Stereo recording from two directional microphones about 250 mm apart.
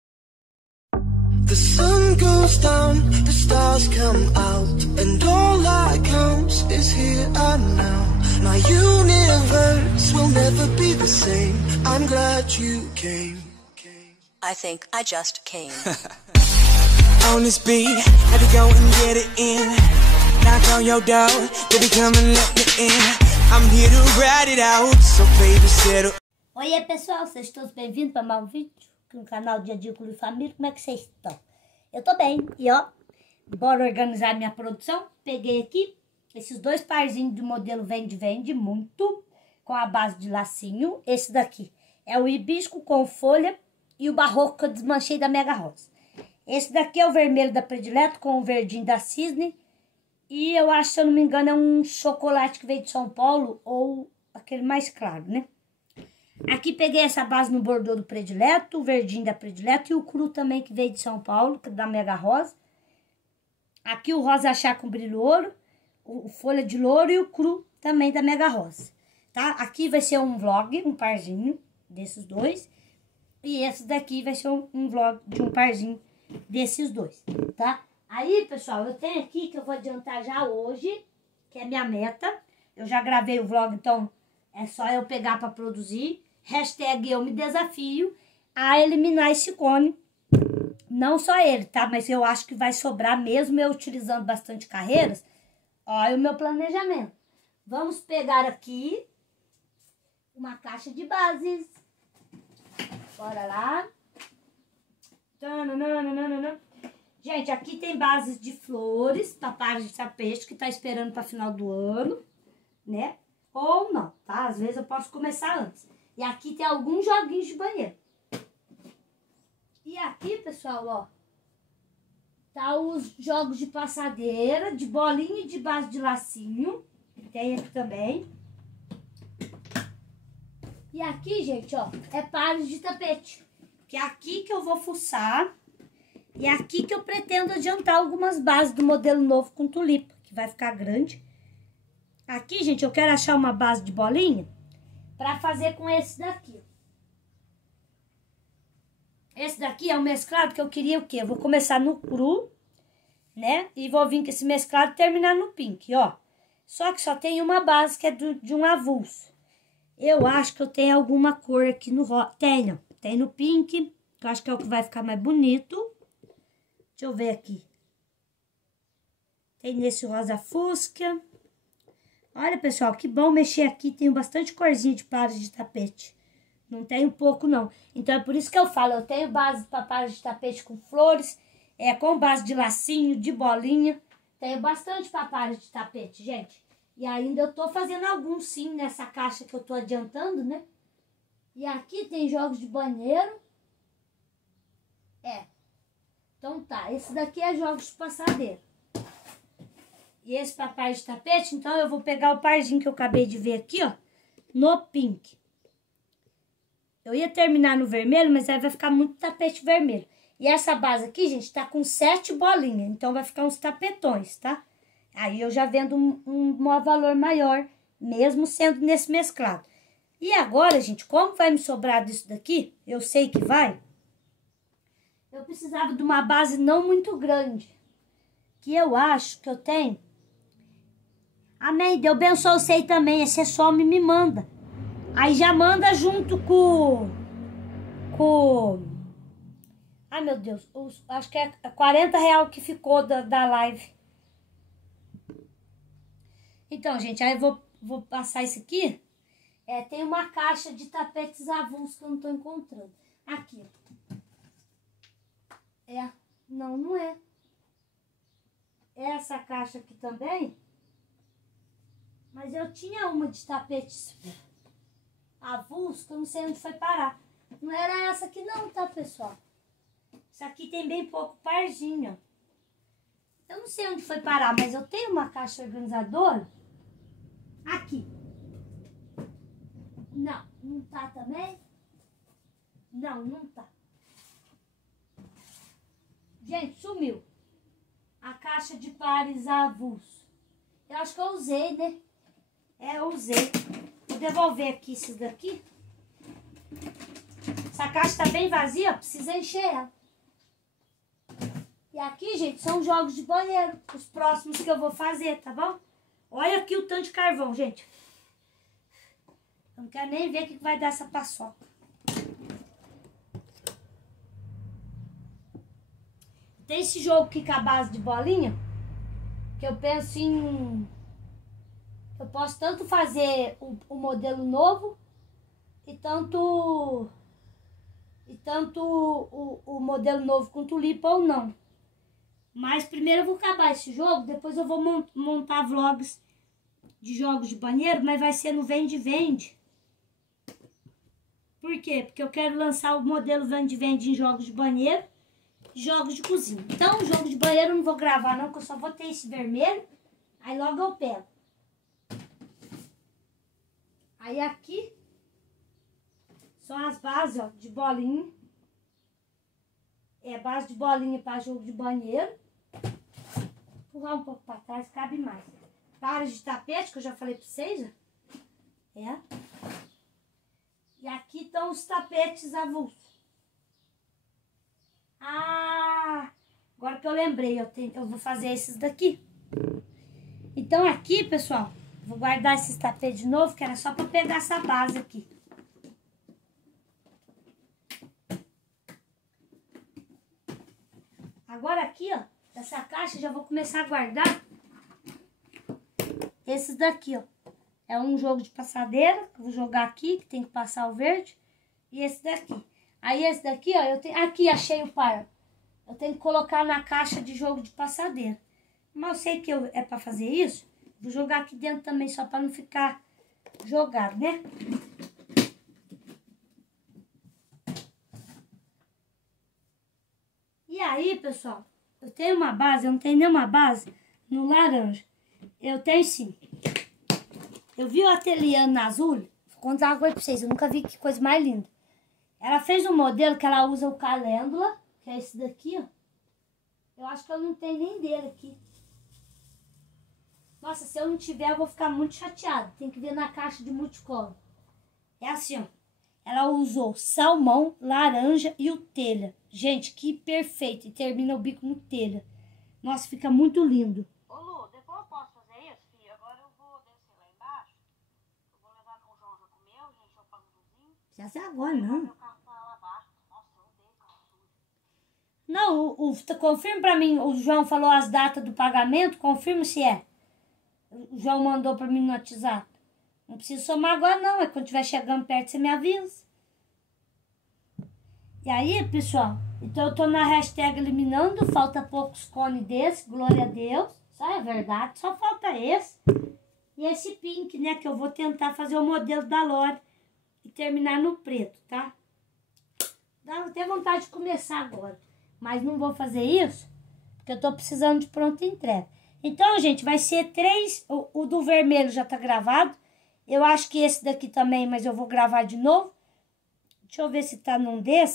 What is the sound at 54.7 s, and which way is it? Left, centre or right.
Speech, centre.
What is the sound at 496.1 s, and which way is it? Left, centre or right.
A woman's voice, centre.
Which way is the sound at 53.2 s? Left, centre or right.
Left.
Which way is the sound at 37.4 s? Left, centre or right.
Left.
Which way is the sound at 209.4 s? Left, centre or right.
Centre.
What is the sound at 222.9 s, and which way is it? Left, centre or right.
A woman's voice, left.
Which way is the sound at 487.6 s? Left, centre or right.
Centre.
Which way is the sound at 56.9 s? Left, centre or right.
Centre.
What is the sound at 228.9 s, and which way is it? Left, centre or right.
A woman's voice, left.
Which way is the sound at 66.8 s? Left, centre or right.
Centre.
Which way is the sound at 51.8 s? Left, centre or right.
Centre.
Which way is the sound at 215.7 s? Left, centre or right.
Left.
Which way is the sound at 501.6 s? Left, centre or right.
Centre.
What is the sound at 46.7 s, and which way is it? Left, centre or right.
A woman's voice, left.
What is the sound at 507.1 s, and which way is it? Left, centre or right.
Speech, centre.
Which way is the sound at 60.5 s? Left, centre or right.
Left.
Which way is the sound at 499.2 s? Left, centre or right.
Centre.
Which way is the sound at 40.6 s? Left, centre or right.
Left.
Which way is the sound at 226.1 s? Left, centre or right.
Left.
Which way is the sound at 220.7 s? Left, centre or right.
Centre.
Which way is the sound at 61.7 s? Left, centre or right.
Left.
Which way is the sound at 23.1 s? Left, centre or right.
Centre.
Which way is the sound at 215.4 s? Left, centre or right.
Centre.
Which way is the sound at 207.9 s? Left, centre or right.
Left.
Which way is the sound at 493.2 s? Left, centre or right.
Centre.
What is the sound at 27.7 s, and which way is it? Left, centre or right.
A woman's voice, centre.